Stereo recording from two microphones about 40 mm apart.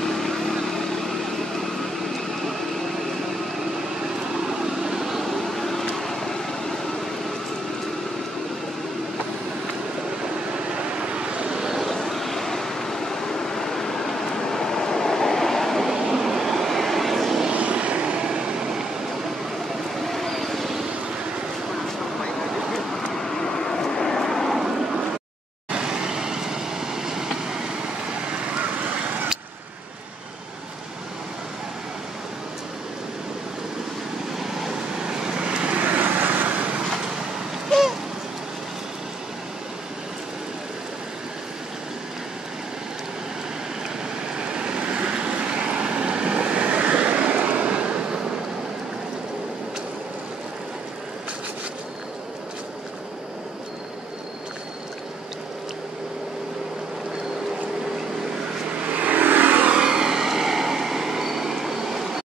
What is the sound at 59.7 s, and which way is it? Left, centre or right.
Vehicle, right.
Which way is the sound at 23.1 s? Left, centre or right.
Centre.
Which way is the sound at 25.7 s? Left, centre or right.
Centre.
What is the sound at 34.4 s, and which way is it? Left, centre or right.
Vehicle, centre.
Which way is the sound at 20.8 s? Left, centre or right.
Right.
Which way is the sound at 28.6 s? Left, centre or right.
Right.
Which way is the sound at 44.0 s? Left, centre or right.
Centre.